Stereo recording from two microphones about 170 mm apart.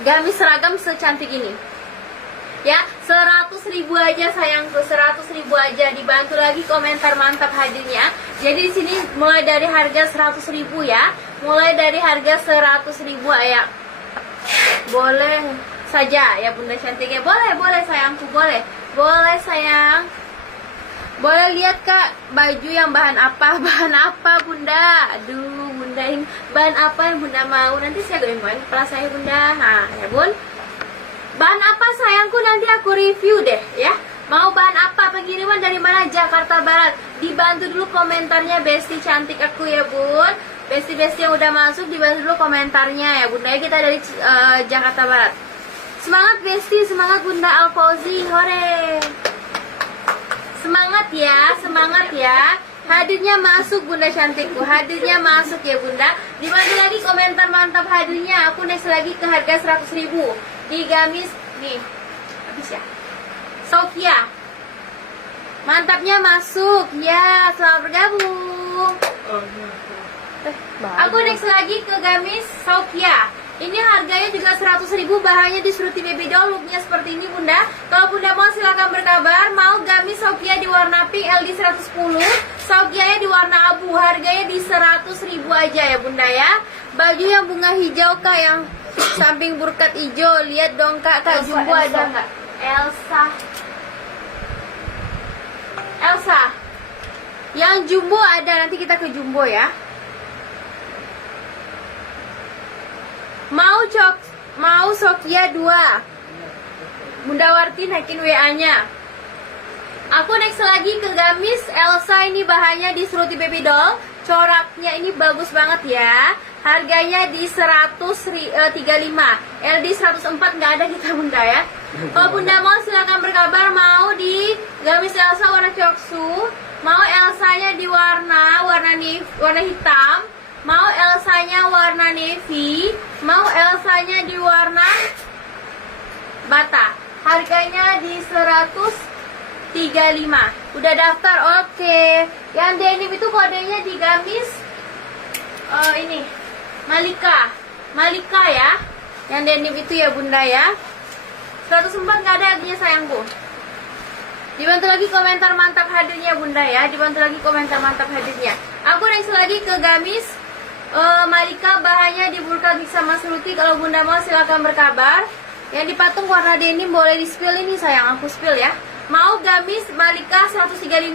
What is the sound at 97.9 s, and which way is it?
A woman's voice, 20° right (ahead or behind).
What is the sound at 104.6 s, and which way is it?
A woman's voice, 15° right (ahead or behind).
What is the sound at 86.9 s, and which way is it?
A woman's voice, 15° right (ahead or behind).